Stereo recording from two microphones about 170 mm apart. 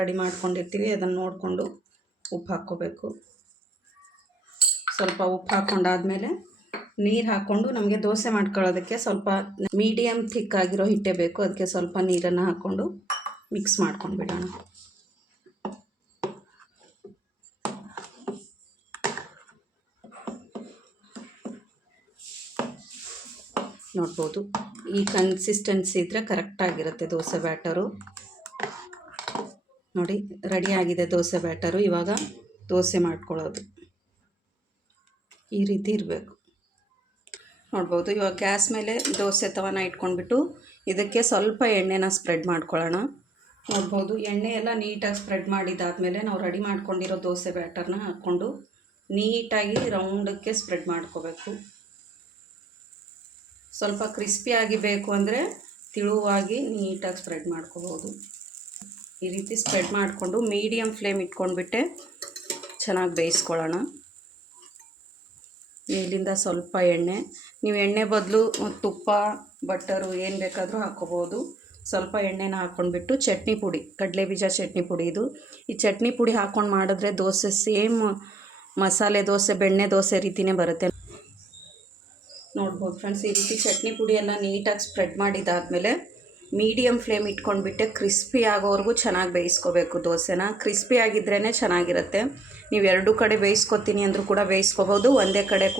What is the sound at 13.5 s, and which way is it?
Speech, 5° right (ahead or behind).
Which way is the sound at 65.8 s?
20° right (ahead or behind).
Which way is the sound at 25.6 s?
25° right (ahead or behind).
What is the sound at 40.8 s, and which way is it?
A woman's voice, 15° right (ahead or behind).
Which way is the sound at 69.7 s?
15° right (ahead or behind).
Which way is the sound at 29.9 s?
20° right (ahead or behind).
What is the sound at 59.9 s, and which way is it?
Speech, 20° right (ahead or behind).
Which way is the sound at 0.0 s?
35° right (ahead or behind).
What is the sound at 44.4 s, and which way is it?
Speech, 55° right (ahead or behind).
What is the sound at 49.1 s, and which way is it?
Speech, 50° right (ahead or behind).